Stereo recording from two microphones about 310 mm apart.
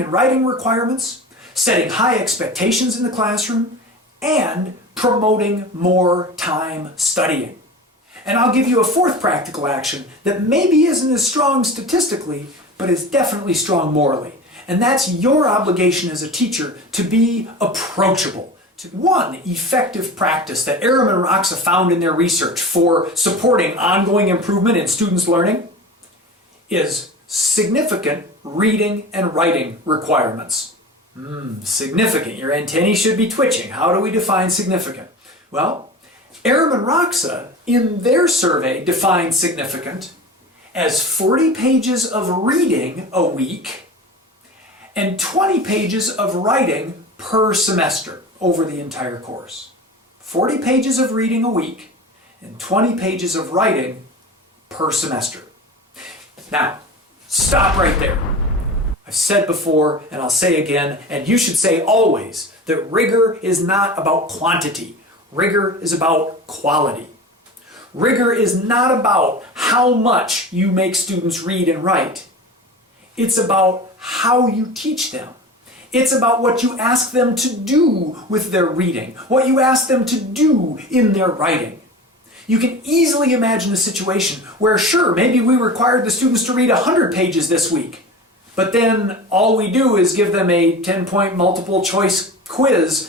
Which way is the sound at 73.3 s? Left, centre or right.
Centre.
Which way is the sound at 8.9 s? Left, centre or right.
Centre.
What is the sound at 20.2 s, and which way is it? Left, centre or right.
Speech, centre.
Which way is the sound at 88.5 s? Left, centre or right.
Centre.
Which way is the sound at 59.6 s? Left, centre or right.
Centre.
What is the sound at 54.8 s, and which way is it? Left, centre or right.
Speech, centre.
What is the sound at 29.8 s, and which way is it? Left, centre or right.
Speech, centre.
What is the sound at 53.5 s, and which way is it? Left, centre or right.
Speech, centre.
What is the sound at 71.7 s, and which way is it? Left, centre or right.
Speech, centre.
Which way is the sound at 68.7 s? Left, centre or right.
Centre.